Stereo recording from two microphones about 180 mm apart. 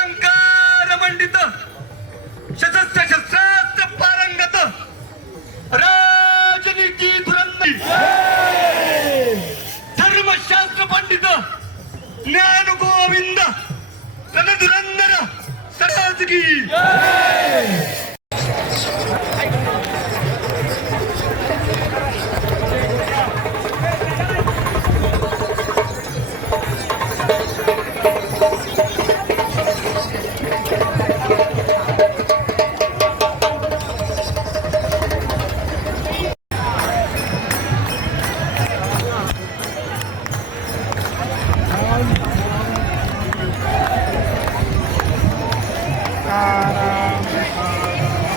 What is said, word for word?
मंडित शस्त्र शस्त्रास्त्र पारंगत राजनीती धुरंधर धर्मशास्त्र पंडित ज्ञान गोविंद रणधुरंधर सराजगी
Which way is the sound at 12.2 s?
45° left (ahead or behind).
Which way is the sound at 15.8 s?
55° left (ahead or behind).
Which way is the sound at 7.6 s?
50° left (ahead or behind).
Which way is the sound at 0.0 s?
75° left (ahead or behind).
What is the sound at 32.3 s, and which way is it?
Music, 55° right (ahead or behind).